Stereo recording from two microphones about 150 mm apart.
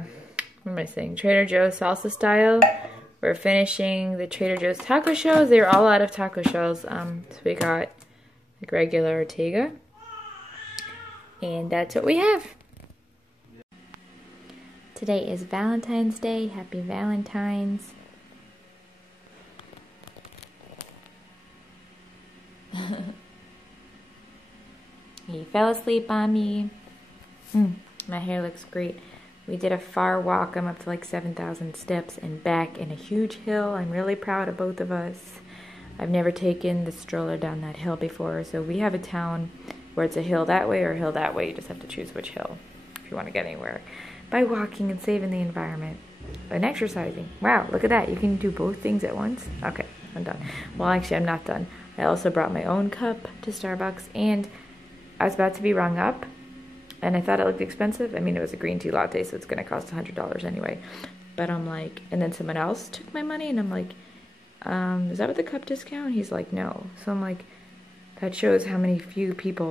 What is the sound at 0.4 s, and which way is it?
Speech, 5° right (ahead or behind).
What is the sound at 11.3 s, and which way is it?
Speech, 5° right (ahead or behind).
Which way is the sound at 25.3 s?
Centre (ahead or behind).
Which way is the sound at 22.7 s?
30° left (ahead or behind).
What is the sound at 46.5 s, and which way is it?
A woman's voice, 5° right (ahead or behind).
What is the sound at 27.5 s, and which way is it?
A woman's voice, 15° left (ahead or behind).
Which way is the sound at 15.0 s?
5° right (ahead or behind).